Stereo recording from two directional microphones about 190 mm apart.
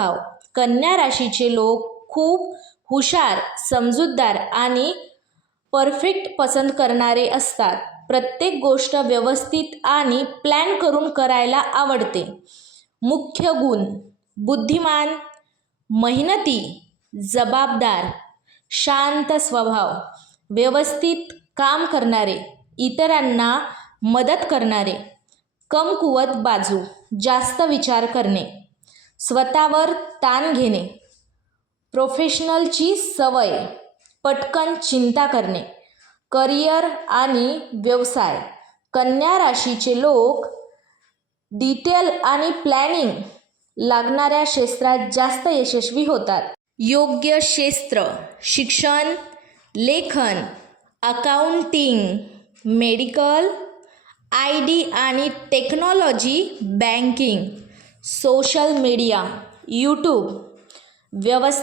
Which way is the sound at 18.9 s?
30° right (ahead or behind).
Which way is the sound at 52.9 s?
45° right (ahead or behind).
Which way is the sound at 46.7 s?
50° right (ahead or behind).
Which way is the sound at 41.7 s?
25° right (ahead or behind).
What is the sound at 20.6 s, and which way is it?
A woman's voice, 30° right (ahead or behind).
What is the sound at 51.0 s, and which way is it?
A woman's voice, 40° right (ahead or behind).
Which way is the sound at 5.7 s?
25° right (ahead or behind).